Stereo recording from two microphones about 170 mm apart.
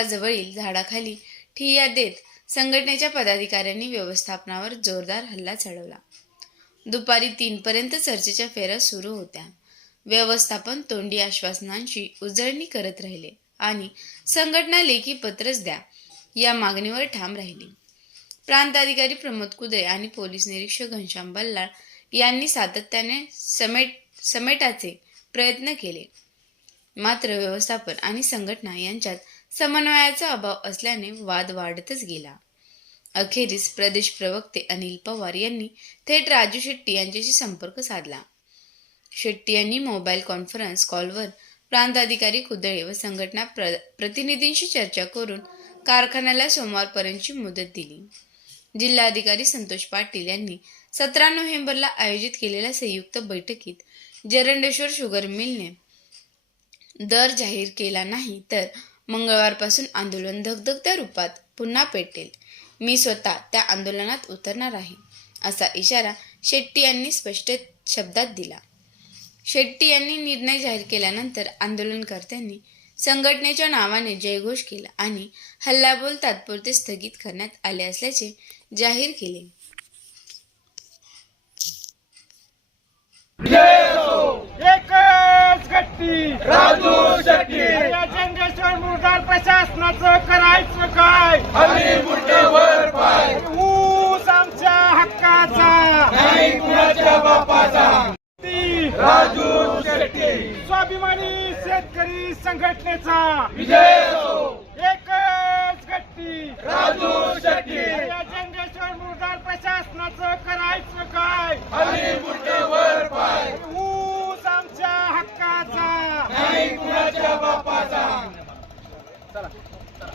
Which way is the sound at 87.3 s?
15° left (ahead or behind).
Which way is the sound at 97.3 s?
50° right (ahead or behind).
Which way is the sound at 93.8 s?
20° right (ahead or behind).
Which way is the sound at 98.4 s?
5° right (ahead or behind).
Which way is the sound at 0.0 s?
10° left (ahead or behind).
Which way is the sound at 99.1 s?
15° left (ahead or behind).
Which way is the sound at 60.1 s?
15° left (ahead or behind).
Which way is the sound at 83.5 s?
Centre (ahead or behind).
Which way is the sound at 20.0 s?
10° left (ahead or behind).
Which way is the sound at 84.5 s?
Centre (ahead or behind).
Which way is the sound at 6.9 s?
10° left (ahead or behind).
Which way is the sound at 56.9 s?
10° left (ahead or behind).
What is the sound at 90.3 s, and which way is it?
Vehicle, 10° right (ahead or behind).